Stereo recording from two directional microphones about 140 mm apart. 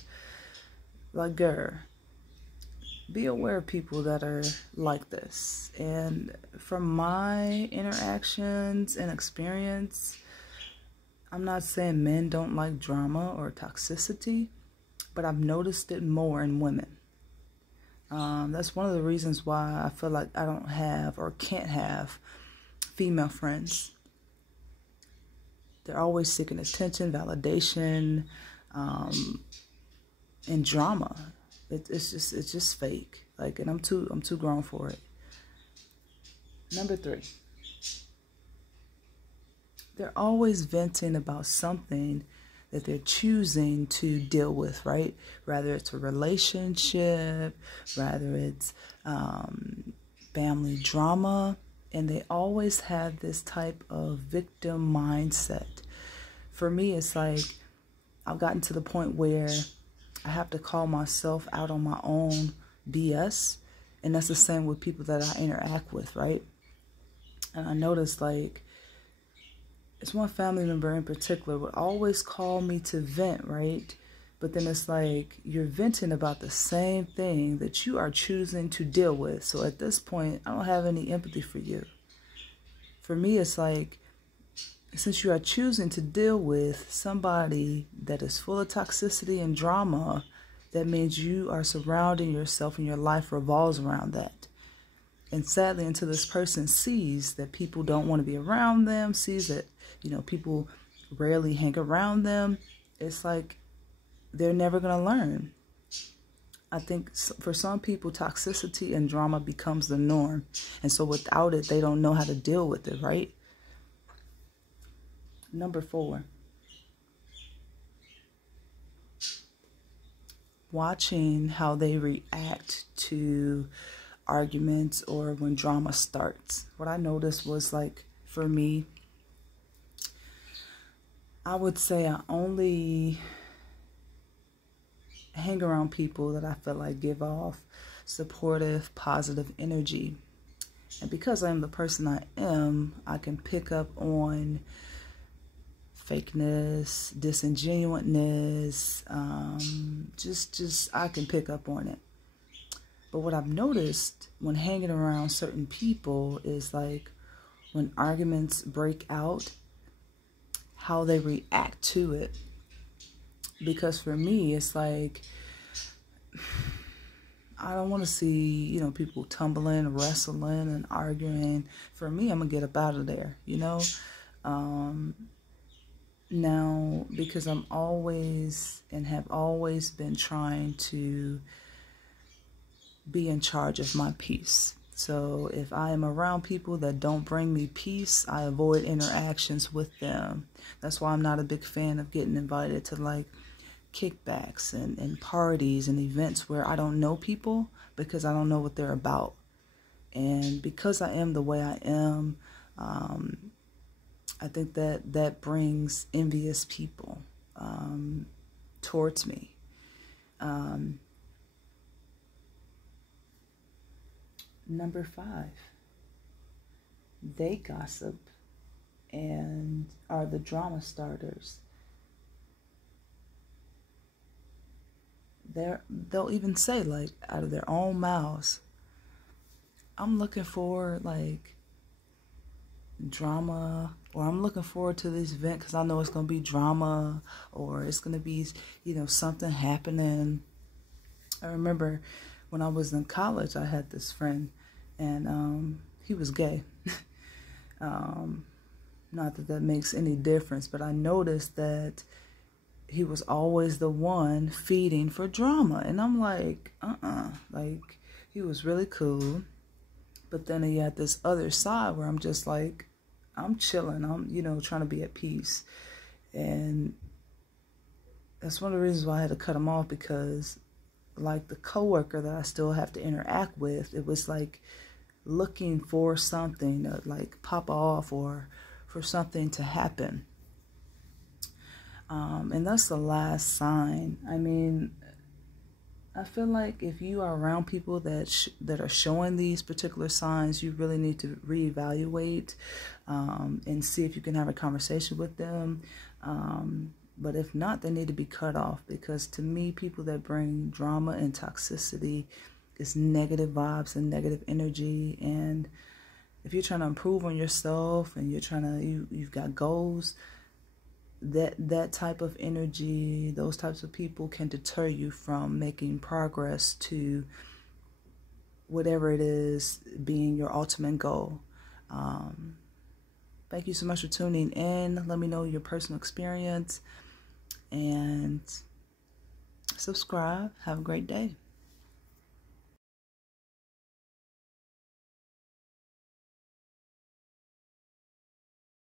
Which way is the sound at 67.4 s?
25° left (ahead or behind).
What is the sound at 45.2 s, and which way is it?
Speech, 25° left (ahead or behind).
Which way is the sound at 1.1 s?
20° left (ahead or behind).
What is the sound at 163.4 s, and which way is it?
Speech, 25° left (ahead or behind).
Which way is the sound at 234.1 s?
40° left (ahead or behind).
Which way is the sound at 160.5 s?
30° left (ahead or behind).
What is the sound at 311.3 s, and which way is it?
Speech, 25° left (ahead or behind).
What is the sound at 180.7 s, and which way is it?
Speech, 25° left (ahead or behind).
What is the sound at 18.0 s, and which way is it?
Speech, 15° left (ahead or behind).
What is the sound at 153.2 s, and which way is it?
Speech, 25° left (ahead or behind).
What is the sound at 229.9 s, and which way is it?
Speech, 35° left (ahead or behind).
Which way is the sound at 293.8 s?
25° left (ahead or behind).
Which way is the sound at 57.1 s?
20° left (ahead or behind).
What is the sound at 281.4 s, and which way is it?
Speech, 25° left (ahead or behind).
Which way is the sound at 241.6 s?
25° left (ahead or behind).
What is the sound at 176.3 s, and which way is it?
Speech, 20° left (ahead or behind).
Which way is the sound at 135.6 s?
25° left (ahead or behind).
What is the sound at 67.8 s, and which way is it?
Speech, 25° left (ahead or behind).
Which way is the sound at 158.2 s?
25° left (ahead or behind).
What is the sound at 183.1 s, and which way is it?
Speech, 25° left (ahead or behind).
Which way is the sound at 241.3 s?
30° left (ahead or behind).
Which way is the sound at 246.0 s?
25° left (ahead or behind).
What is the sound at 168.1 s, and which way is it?
Speech, 30° left (ahead or behind).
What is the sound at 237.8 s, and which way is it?
Speech, 30° left (ahead or behind).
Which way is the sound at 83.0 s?
20° left (ahead or behind).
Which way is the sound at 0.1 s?
20° left (ahead or behind).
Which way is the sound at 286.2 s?
30° left (ahead or behind).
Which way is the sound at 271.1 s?
25° left (ahead or behind).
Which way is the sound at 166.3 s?
20° left (ahead or behind).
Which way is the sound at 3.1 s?
20° left (ahead or behind).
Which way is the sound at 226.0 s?
25° left (ahead or behind).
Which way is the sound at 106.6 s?
25° left (ahead or behind).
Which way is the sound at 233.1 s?
25° left (ahead or behind).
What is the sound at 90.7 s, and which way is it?
Speech, 25° left (ahead or behind).